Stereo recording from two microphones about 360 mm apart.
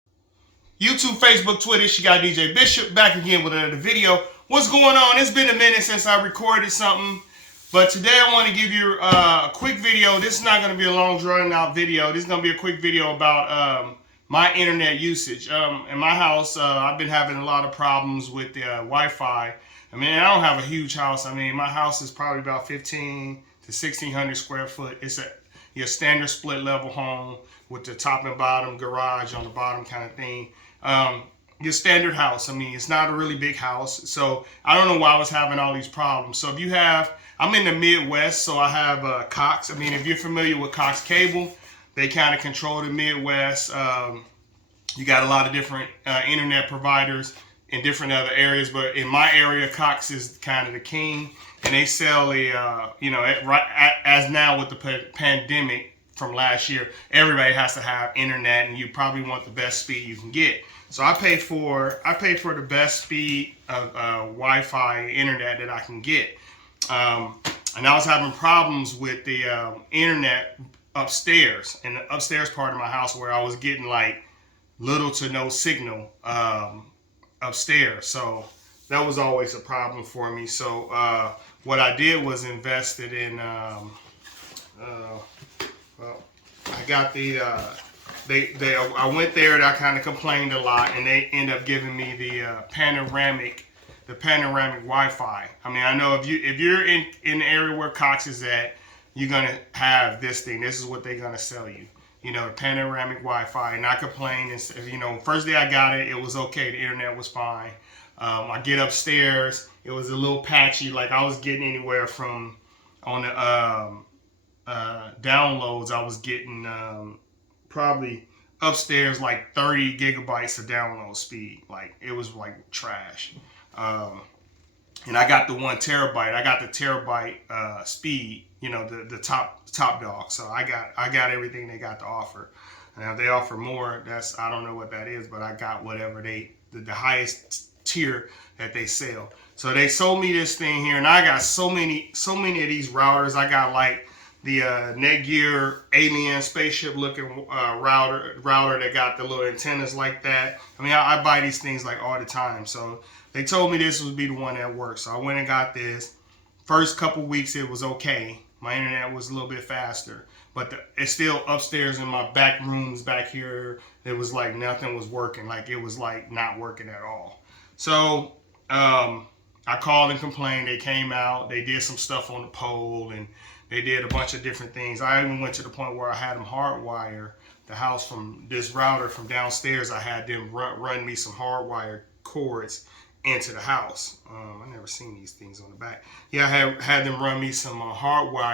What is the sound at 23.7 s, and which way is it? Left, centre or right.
A man's voice, centre.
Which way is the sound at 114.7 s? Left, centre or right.
Centre.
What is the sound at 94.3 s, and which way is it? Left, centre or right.
Speech, centre.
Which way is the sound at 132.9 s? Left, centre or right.
Centre.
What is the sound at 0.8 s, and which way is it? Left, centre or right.
A man's voice, centre.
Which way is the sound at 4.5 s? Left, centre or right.
Centre.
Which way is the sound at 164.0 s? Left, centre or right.
Centre.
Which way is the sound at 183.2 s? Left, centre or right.
Centre.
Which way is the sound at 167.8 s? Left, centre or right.
Centre.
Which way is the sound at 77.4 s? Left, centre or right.
Centre.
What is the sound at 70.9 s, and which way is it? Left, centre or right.
Speech, centre.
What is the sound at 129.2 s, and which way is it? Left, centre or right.
Speech, centre.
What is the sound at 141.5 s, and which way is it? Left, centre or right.
Speech, centre.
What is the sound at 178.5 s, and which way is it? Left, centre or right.
Speech, centre.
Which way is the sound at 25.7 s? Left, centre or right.
Centre.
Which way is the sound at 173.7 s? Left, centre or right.
Centre.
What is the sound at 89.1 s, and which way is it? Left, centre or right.
Speech, centre.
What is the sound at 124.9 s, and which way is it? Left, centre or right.
Speech, centre.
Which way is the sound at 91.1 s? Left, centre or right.
Centre.